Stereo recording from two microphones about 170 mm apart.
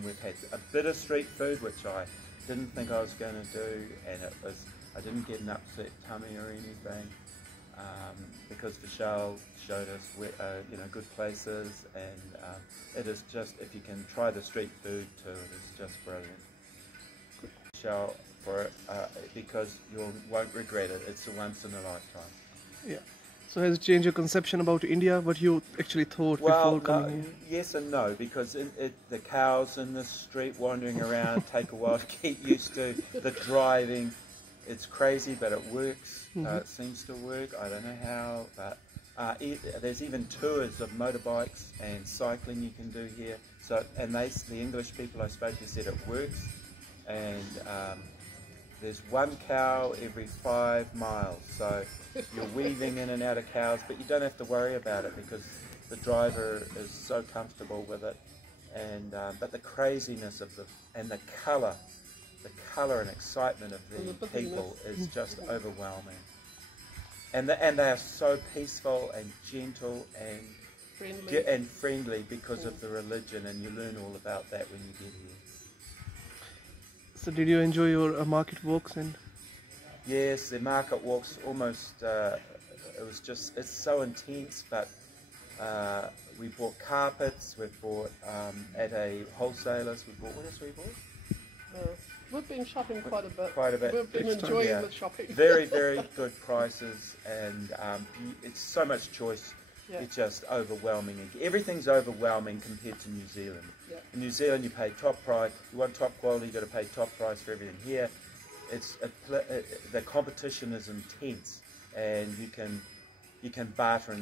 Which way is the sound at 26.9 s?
15° left (ahead or behind).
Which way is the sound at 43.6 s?
15° left (ahead or behind).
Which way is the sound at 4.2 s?
15° left (ahead or behind).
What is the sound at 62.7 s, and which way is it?
Speech, 20° left (ahead or behind).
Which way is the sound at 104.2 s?
15° left (ahead or behind).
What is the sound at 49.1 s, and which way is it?
Speech, 30° left (ahead or behind).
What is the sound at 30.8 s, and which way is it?
Music, 30° left (ahead or behind).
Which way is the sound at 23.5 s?
10° left (ahead or behind).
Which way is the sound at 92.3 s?
25° right (ahead or behind).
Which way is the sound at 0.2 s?
10° left (ahead or behind).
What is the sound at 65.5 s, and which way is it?
Speech, 25° left (ahead or behind).